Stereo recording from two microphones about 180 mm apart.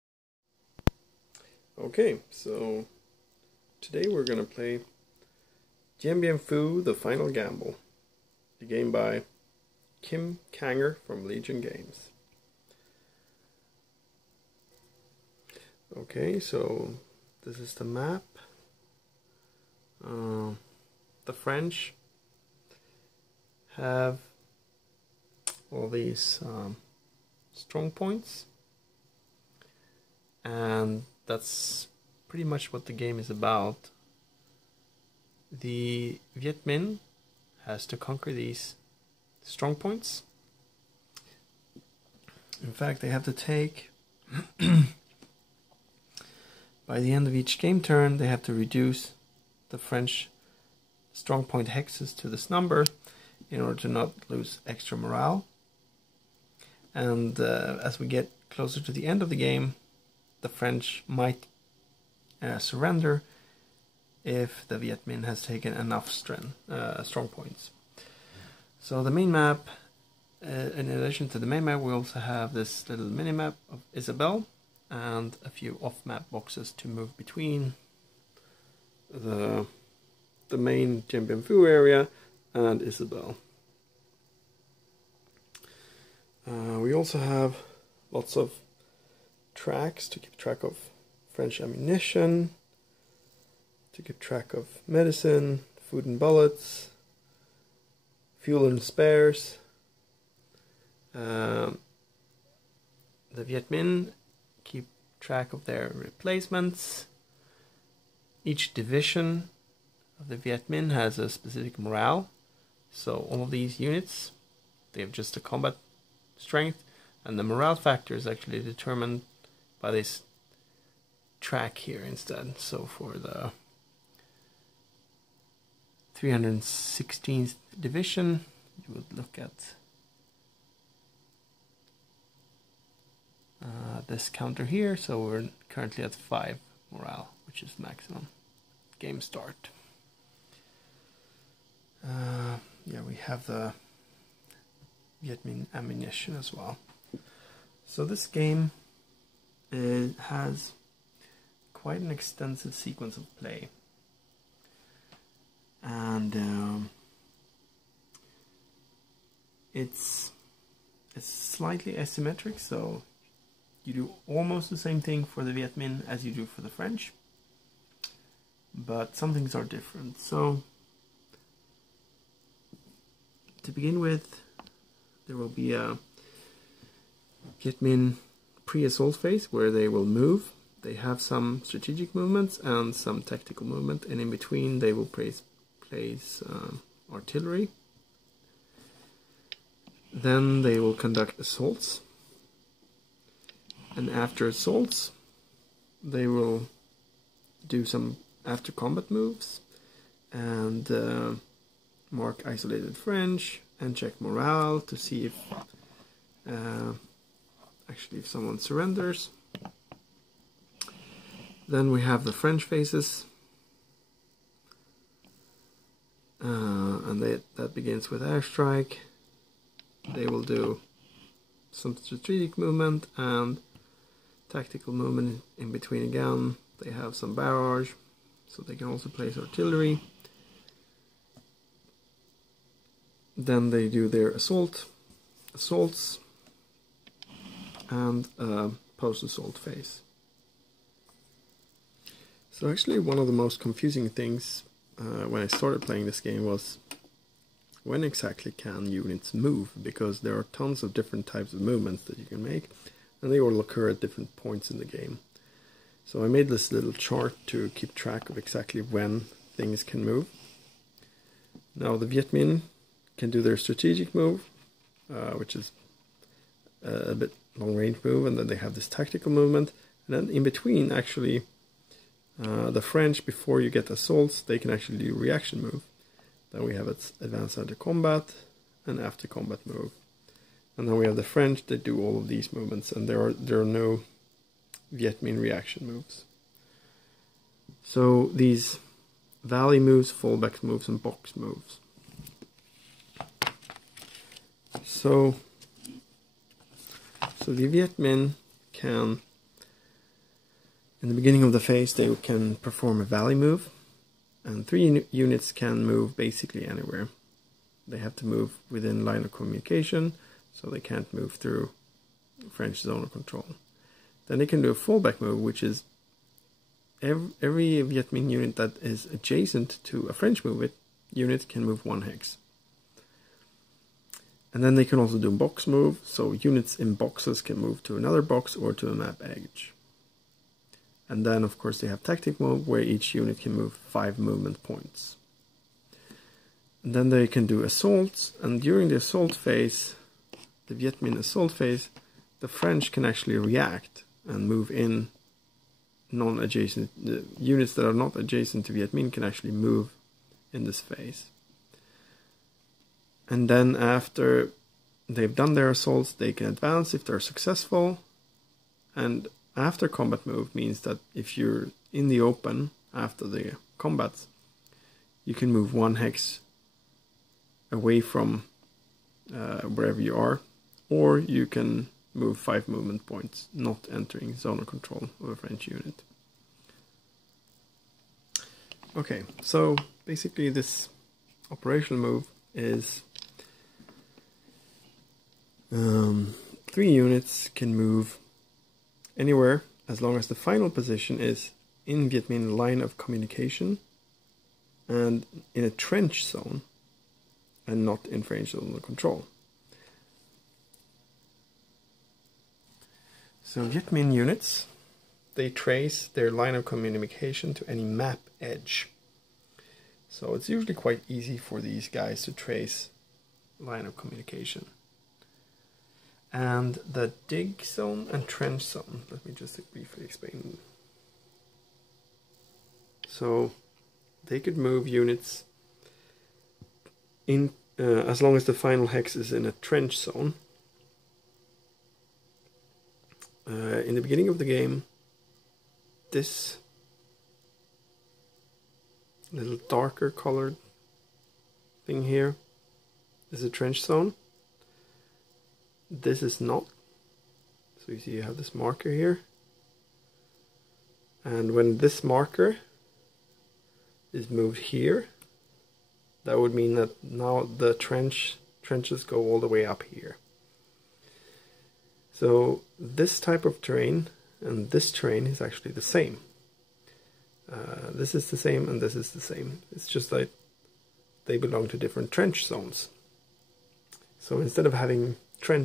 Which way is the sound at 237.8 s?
5° left (ahead or behind).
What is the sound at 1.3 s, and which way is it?
Speech, 5° left (ahead or behind).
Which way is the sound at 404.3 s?
10° left (ahead or behind).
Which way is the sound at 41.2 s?
5° left (ahead or behind).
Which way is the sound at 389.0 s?
5° left (ahead or behind).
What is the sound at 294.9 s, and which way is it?
Speech, 10° left (ahead or behind).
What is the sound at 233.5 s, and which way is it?
Speech, 5° left (ahead or behind).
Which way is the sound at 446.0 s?
5° left (ahead or behind).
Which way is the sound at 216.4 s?
5° left (ahead or behind).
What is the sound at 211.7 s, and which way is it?
Speech, 5° left (ahead or behind).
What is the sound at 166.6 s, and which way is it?
Speech, 10° left (ahead or behind).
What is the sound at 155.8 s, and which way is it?
Speech, 10° left (ahead or behind).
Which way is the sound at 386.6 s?
10° left (ahead or behind).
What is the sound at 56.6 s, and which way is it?
Speech, 5° left (ahead or behind).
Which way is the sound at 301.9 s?
25° left (ahead or behind).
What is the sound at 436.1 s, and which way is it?
Speech, 5° left (ahead or behind).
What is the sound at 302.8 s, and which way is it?
Speech, 5° left (ahead or behind).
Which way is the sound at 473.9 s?
10° left (ahead or behind).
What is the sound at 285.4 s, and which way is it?
Speech, 5° left (ahead or behind).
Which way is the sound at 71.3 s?
Centre (ahead or behind).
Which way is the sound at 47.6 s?
Centre (ahead or behind).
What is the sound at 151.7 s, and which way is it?
Speech, 5° left (ahead or behind).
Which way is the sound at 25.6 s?
10° right (ahead or behind).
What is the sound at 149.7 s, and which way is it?
Speech, 10° left (ahead or behind).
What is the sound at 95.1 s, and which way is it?
Speech, centre (ahead or behind).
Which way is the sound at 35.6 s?
Centre (ahead or behind).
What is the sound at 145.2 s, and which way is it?
Speech, 5° left (ahead or behind).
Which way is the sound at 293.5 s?
25° left (ahead or behind).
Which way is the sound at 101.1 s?
5° left (ahead or behind).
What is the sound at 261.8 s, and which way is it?
Speech, 5° left (ahead or behind).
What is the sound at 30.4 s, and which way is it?
Speech, centre (ahead or behind).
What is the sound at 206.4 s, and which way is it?
Speech, 5° left (ahead or behind).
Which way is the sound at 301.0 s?
5° left (ahead or behind).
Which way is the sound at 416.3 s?
5° left (ahead or behind).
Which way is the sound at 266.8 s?
5° left (ahead or behind).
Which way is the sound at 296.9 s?
10° left (ahead or behind).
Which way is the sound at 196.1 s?
5° left (ahead or behind).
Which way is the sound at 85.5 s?
Centre (ahead or behind).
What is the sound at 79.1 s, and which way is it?
Speech, centre (ahead or behind).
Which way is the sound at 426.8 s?
Centre (ahead or behind).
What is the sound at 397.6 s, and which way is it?
Speech, 10° left (ahead or behind).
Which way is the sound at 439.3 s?
Centre (ahead or behind).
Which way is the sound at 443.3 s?
5° left (ahead or behind).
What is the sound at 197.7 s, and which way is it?
Speech, 5° left (ahead or behind).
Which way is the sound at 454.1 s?
5° left (ahead or behind).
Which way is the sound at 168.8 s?
10° left (ahead or behind).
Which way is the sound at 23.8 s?
5° left (ahead or behind).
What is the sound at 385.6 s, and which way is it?
Speech, 25° left (ahead or behind).